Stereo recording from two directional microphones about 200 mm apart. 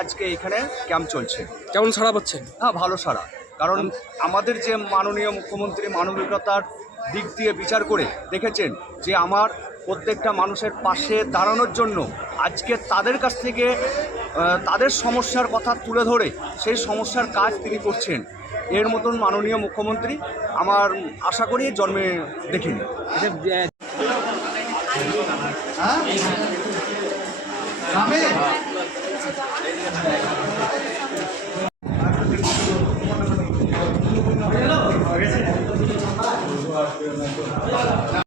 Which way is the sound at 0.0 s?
5° left (ahead or behind).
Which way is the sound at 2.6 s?
10° left (ahead or behind).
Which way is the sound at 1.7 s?
20° left (ahead or behind).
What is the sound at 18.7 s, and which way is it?
A man's voice, 5° left (ahead or behind).